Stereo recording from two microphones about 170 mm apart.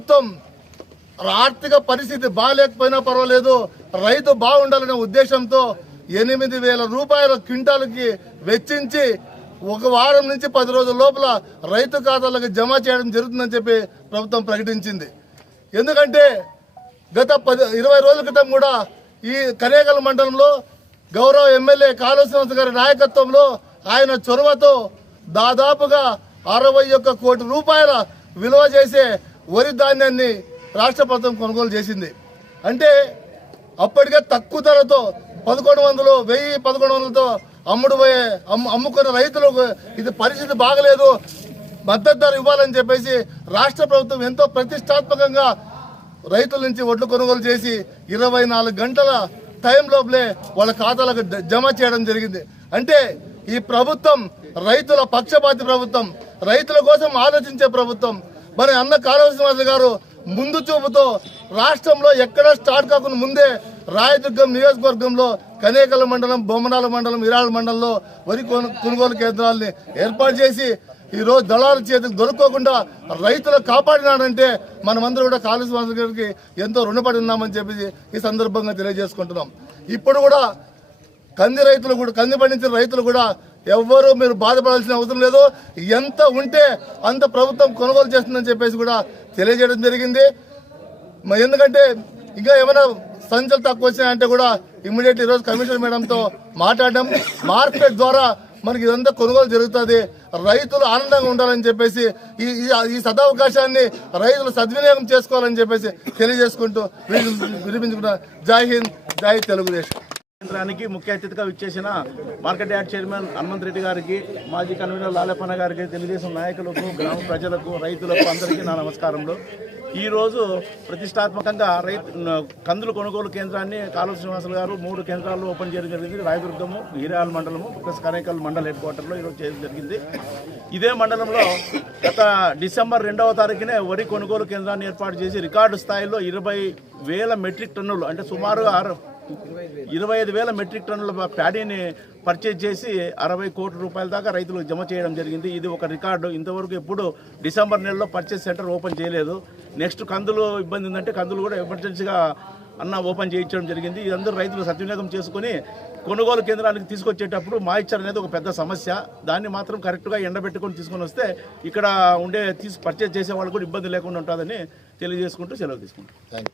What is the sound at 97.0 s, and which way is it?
A man's voice, 20° left (ahead or behind).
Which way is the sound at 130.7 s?
10° left (ahead or behind).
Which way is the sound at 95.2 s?
5° left (ahead or behind).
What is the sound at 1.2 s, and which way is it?
A man's voice, 5° left (ahead or behind).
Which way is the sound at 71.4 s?
5° left (ahead or behind).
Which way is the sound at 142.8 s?
10° left (ahead or behind).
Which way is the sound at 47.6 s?
5° left (ahead or behind).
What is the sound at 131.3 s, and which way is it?
Speech, 50° left (ahead or behind).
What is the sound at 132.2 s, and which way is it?
A man's voice, 10° left (ahead or behind).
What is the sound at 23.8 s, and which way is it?
A man's voice, 5° left (ahead or behind).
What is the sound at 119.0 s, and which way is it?
A man's voice, 15° left (ahead or behind).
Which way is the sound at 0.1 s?
5° left (ahead or behind).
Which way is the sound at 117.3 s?
10° left (ahead or behind).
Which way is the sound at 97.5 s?
5° left (ahead or behind).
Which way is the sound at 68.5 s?
15° left (ahead or behind).